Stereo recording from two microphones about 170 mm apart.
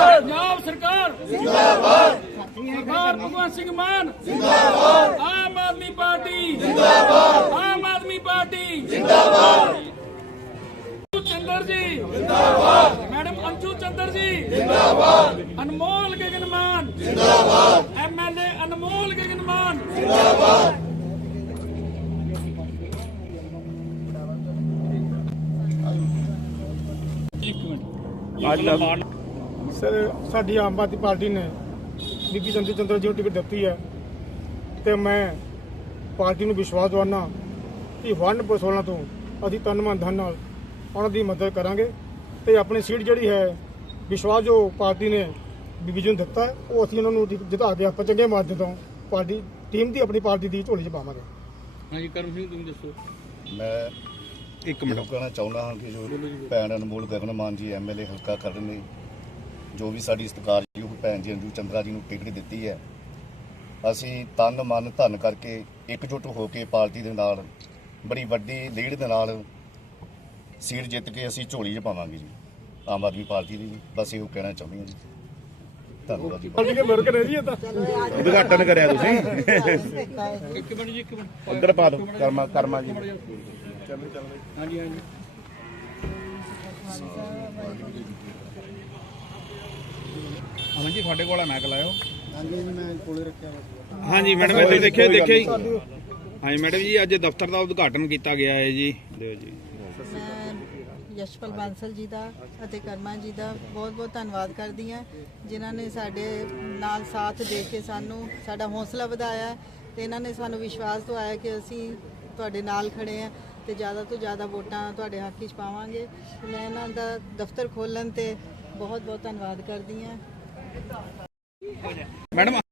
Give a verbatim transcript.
ਪੰਜਾਬ ਸਰਕਾਰ ਜ਼ਿੰਦਾਬਾਦ, ਸਰਦਾਰ ਭਗਵੰਤ ਸਿੰਘ ਮਾਨ ਜ਼ਿੰਦਾਬਾਦ, ਆਮ ਆਦਮੀ ਪਾਰਟੀ ਜ਼ਿੰਦਾਬਾਦ, ਆਮ ਆਦਮੀ ਪਾਰਟੀ ਜ਼ਿੰਦਾਬਾਦ, ਚੰਦਰ ਜੀ ਜ਼ਿੰਦਾਬਾਦ, ਮੈਡਮ ਅੰਜੂ ਚੰਦਰ ਜੀ ਜ਼ਿੰਦਾਬਾਦ, ਅਨਮੋਲ ਗਗਨਮਾਨ ਜ਼ਿੰਦਾਬਾਦ, ਐਮਐਲਏ ਅਨਮੋਲ ਗਗਨਮਾਨ ਜ਼ਿੰਦਾਬਾਦ। ਸਰ ਸਾਡੀ ਆਮ ਆਦਮੀ ਪਾਰਟੀ ਨੇ ਬੀਬੀ ਅੰਜੂ ਚੰਦਰ ਜੀ ਨੂੰ ਟਿਕਟ ਦਿੱਤੀ ਹੈ ਤੇ ਮੈਂ ਪਾਰਟੀ ਨੂੰ ਵਿਸ਼ਵਾਸ ਦਿਵਾਉਣਾ ਕਿ ਵੰਡ ਪਸੋਲਾਂ ਤੋਂ ਅਸੀਂ ਤਨ ਮਨ ਧਨ ਨਾਲ ਉਹਨਾਂ ਦੀ ਮਦਦ ਕਰਾਂਗੇ ਤੇ ਆਪਣੀ ਸੀਟ ਜਿਹੜੀ ਹੈ ਵਿਸ਼ਵਾਸ ਜੋ ਪਾਰਟੀ ਨੇ ਬੀਬੀ ਜੀ ਨੂੰ ਦਿੱਤਾ ਹੈ ਉਹ ਅਸੀਂ ਉਹਨਾਂ ਨੂੰ ਜਿਤਾ ਕੇ ਆਪਾਂ ਚੰਗੇ ਮਾਧਿਅਮ ਤੋਂ ਪਾਰਟੀ ਟੀਮ ਦੀ ਆਪਣੀ ਪਾਰਟੀ ਦੀ ਝੋਲੀ 'ਚ ਪਾਵਾਂਗੇ। ਹਾਂਜੀ ਕਰਮ ਸਿੰਘ ਤੁਸੀਂ ਦੱਸੋ। ਮੈਂ ਇੱਕ ਮਿੰਟ ਕਹਿਣਾ ਚਾਹੁੰਦਾ ਹਾਂ ਕਿ ਜੋ ਭੈਣ ਅਨਮੋਲ ਗਗਨਮਾਨ ਜੀ ਐਮ ਐਲ ਏ ਹਲਕਾ ਖਰੜ ਨੇ ਜੋ ਵੀ ਸਾਡੀ ਸਤਿਕਾਰਯੋਗ ਭੈਣ ਜੀ ਅੰਜੂ ਚੰਦਰਾ ਜੀ ਨੂੰ ਟਿਕਟ ਦਿੱਤੀ ਹੈ, ਅਸੀਂ ਤਨ ਮਨ ਧਨ ਕਰਕੇ ਇਕਜੁੱਟ ਹੋ ਕੇ ਪਾਰਟੀ ਦੇ ਨਾਲ ਬੜੀ ਵੱਡੀ ਲੀਡ ਦੇ ਨਾਲ ਸੀਟ ਜਿੱਤ ਕੇ ਅਸੀਂ ਝੋਲੀ 'ਚ ਪਾਵਾਂਗੇ ਜੀ ਆਮ ਆਦਮੀ ਪਾਰਟੀ ਦੀ। ਬਸ ਇਹੋ ਕਹਿਣਾ ਚਾਹੁੰਦੀ ਹਾਂ ਜੀ। ਧੰਨਵਾਦ ਜੀ। ਉਦਘਾਟਨ ਕਰਿਆ ਤੁਸੀਂ ਇੱਕ ਮਿੰਟ ਜੀ ਇੱਕ ਮਿੰਟ ਉੱਧਰ ਪਾ ਦਿਓ ਕਰਮਾ ਕਰਮਾ ਜੀ। ਹਾਂਜੀ ਹਾਂਜੀ ਅਮਨ ਜੀ ਤੁਹਾਡੇ ਕੋਲ ਮੈਕ ਲਾਇਓ। ਹਾਂਜੀ ਮੈਂ ਕੋਲੇ ਰੱਖਿਆ। ਹਾਂਜੀ ਮੈਡਮ ਇੱਥੇ ਦੇਖਿਓ ਦੇਖਿਓ ਜੀ। ਹਾਂਜੀ ਮੈਡਮ ਜੀ ਅੱਜ ਦਫ਼ਤਰ ਦਾ ਉਦਘਾਟਨ ਕੀਤਾ ਗਿਆ ਹੈ ਜੀ। ਦਿਓ ਜੀ। ਯਸ਼ਪਾਲ ਬਾਂਸਲ ਜੀ ਦਾ ਅਤੇ ਕਰਮਾ ਜੀ ਦਾ ਬਹੁਤ ਬਹੁਤ ਧੰਨਵਾਦ ਕਰਦੀ ਹਾਂ ਜਿਨ੍ਹਾਂ ਨੇ ਸਾਡੇ ਨਾਲ ਸਾਥ ਦੇ ਕੇ ਸਾਨੂੰ ਸਾਡਾ ਹੌਸਲਾ ਵਧਾਇਆ ਤੇ ਇਹਨਾਂ ਨੇ ਸਾਨੂੰ ਵਿਸ਼ਵਾਸ ਦਿਵਾਇਆ ਕਿ ਅਸੀਂ ਤੁਹਾਡੇ ਨਾਲ ਖੜੇ ਹਾਂ ਤੇ ਜ਼ਿਆਦਾ ਤੋਂ ਜ਼ਿਆਦਾ ਵੋਟਾਂ ਤੁਹਾਡੇ ਹੱਕ 'ਚ ਪਾਵਾਂਗੇ। ਮੈਂ ਇਹਨਾਂ ਦਾ ਦਫ਼ਤਰ ਖੋਲ੍ਹਣ ਤੇ ਬਹੁਤ ਬਹੁਤ ਧੰਨਵਾਦ ਕਰਦੀ ਹਾਂ। ਮੈਡਮ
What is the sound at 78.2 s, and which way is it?
A man's voice, 55° right (ahead or behind).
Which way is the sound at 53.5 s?
5° left (ahead or behind).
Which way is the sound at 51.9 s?
85° left.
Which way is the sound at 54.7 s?
70° left (ahead or behind).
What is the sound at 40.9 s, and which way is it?
Speech, 5° left (ahead or behind).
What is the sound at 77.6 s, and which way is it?
Speech, 10° right (ahead or behind).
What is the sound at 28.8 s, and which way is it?
Speech, 60° left (ahead or behind).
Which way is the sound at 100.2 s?
Centre (ahead or behind).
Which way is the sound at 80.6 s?
65° left (ahead or behind).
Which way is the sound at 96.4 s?
70° left (ahead or behind).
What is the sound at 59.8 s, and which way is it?
Speech, 15° left (ahead or behind).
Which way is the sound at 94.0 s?
75° left (ahead or behind).